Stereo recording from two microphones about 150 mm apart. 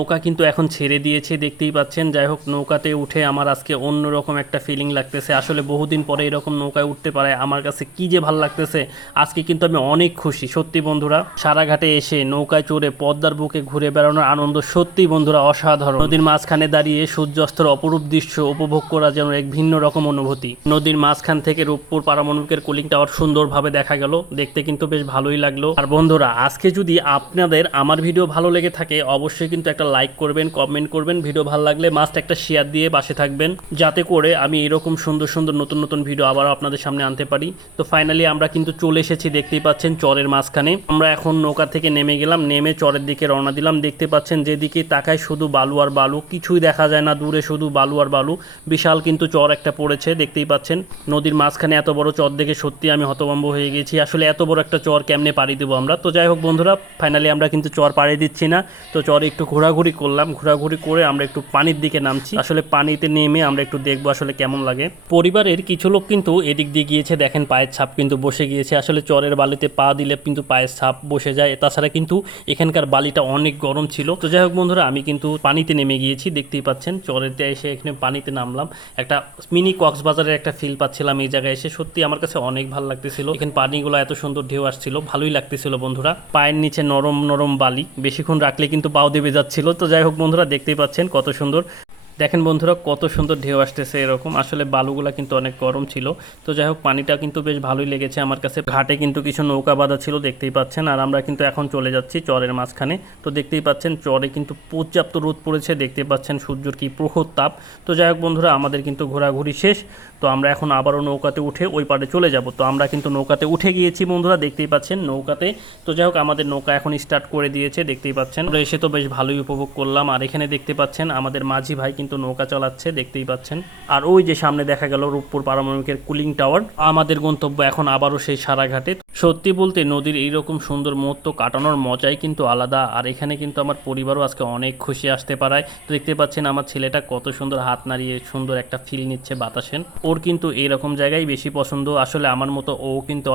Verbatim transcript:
নৌকা কিন্তু এখন ছেড়ে দিয়েছে, দেখতেই পাচ্ছেন। যাই হোক, নৌকাতে উঠে আমার আজকে অন্যরকম একটা ফিলিং লাগতেছে। আসলে বহুদিন পরে এরকম নৌকায় উঠতে পারে আমার কাছে কি যে ভালো লাগতেছে। আজকে কিন্তু আমি অনেক খুশি সত্যি বন্ধুরা। সারাঘাটে এসে নৌকায় চড়ে পদ্মার বুকে ঘুরে বেড়ানোর আনন্দ সত্যি বন্ধুরা অসাধারণ। নদীর মাঝখানে দাঁড়িয়ে সূর্যাস্তের অপরূপ দৃশ্য উপভোগ করা যেন এক ভিন্ন রকম অনুভূতি। নদীর মাঝখান থেকে রূপপুর পারমাণবিকের কুলিং টাওয়ার সুন্দরভাবে দেখা গেল, দেখতে কিন্তু বেশ ভালোই লাগলো। আর বন্ধুরা, আজকে যদি আপনাদের আমার ভিডিও ভালো লেগে থাকে অবশ্যই কিন্তু একটা লাইক করবেন, কমেন্ট করবেন। ভিডিও ভালো লাগলে মাস্ট একটা শেয়ার দিয়ে পাশে থাকবেন, যাতে করে আমি এরকম সুন্দর সুন্দর নতুন নতুন ভিডিও আবার আপনাদের সামনে আনতে পারি। তো ফাইনালি আমরা কিন্তু চলে এসেছি, দেখতেই পাচ্ছেন চরের মাঝখানে। আমরা এখন নৌকা থেকে নেমে গেলাম, নেমে চরের দিকে রওনা দিলাম। দেখতে পাচ্ছেন যেদিকে তাকায় শুধু বালু আর বালু, কিছুই দেখা যায় না, দূরে শুধু বালু আর বালু। বিশাল কিন্তু চর একটা পড়েছে, দেখতেই পাচ্ছেন। নদীর মাঝখানে এত বড় চর দেখে সত্যি আমি হতভম্ব হয়ে গেছি। আসলে এত বড় একটা চর কেমনে পাড়ি দেবো আমরা। তো যাই হোক বন্ধুরা, ফাইনালি আমরা কিন্তু চর পাড়ি দিচ্ছি না, তো চরে একটু ঘোরাঘুরি করলাম। ঘোরাঘুরি করে আমরা একটু পানির দিকে নামছি। আসলে পানিতে নেমে আমরা একটু দেখবো আসলে কেমন লাগে। পরিবারের কিছু লোক কিন্তু এদিক দিয়ে গিয়েছে, দেখেন পায়ের ছাপ কিন্তু বসে গিয়েছে। আসলে চরের বালিতে পা দিলে কিন্তু পায়ের ছাপ বসে যায়। তাছাড়া কিন্তু এখানকার বালিটা অনেক গরম ছিল। তো যাই হোক বন্ধুরা, আমি কিন্তু পানিতে নেমে গিয়েছি, দেখতেই পাচ্ছেন। চরেতে এসে এখানে পানিতে নামলাম, একটা মিনি কক্সবাজারের একটা ফিল পাচ্ছিলাম এই জায়গায় এসে। সত্যি আমার কাছে অনেক ভালো লাগতেছিল। এখানে পানিগুলো এত সুন্দর ঢেউ আসছিল, ভালোই লাগতেছিল বন্ধুরা। পায়ের নিচে নরম নরম বালি, বেশিক্ষণ রাখলে কিন্তু পাও দেবে যাচ্ছিল। তো যাই হোক বন্ধুরা, দেখতেই পাচ্ছেন কত সুন্দর। দেখেন বন্ধুরা কত সুন্দর ঢেউ আসতেছে এরকম। আসলে বালুগুলা কিন্তু অনেক গরম ছিল। তো যাই হোক, পানিটা কিন্তু বেশ ভালোই লেগেছে আমার কাছে। ঘাটে কিন্তু কিছু নৌকা বাঁধা ছিল, দেখতেই পাচ্ছেন। আর আমরা কিন্তু এখন চলে যাচ্ছি চরের মাঝখানে। তো দেখতেই পাচ্ছেন চরে কিন্তু পর্যাপ্ত রোদ পড়েছে, দেখতে পাচ্ছেন সূর্যের কি প্রখর তাপ। তো যাই হোক বন্ধুরা, আমাদের কিন্তু ঘোরাঘুরি শেষ। তো আমরা এখন আবারও নৌকাতে উঠে ওই পাড়ে চলে যাব। তো আমরা কিন্তু নৌকাতে উঠে গিয়েছি বন্ধুরা, দেখতেই পাচ্ছেন নৌকাতে। তো যাই হোক, আমাদের নৌকা এখন স্টার্ট করে দিয়েছে, দেখতেই পাচ্ছেন। আমরা এসে তো বেশ ভালোই উপভোগ করলাম। আর এখানে দেখতে পাচ্ছেন আমাদের মাঝি ভাই কিন্তু নৌকা চালাচ্ছে, দেখতেই পাচ্ছেন। আর ওই যে সামনে দেখা গেল রূপপুর পারমাণবিকের কুলিং টাওয়ার। আমাদের গন্তব্য এখন আবারও সেই সারাঘাটে। সত্যি বলতে নদীর এইরকম সুন্দর মুহূর্ত কাটানোর মজাই কিন্তু আলাদা। আর এখানে কিন্তু আমার পরিবারও আজকে অনেক খুশি আসতে পারায়। দেখতে পাচ্ছেন আমার ছেলেটা কত সুন্দর হাত নাড়িয়ে সুন্দর একটা ফিল নিচ্ছে বাতাসের। ওর কিন্তু এইরকম জায়গায় বেশি পছন্দ। আসলে আমার মতো ও কিন্তু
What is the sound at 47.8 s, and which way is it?
A man's voice, 25° right (ahead or behind).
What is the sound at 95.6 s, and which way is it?
Speech, 30° right (ahead or behind).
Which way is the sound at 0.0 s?
30° right (ahead or behind).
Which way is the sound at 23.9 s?
30° right (ahead or behind).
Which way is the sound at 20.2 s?
30° right (ahead or behind).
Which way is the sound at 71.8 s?
35° right (ahead or behind).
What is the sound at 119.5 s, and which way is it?
A man's voice, 30° right (ahead or behind).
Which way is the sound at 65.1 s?
40° right (ahead or behind).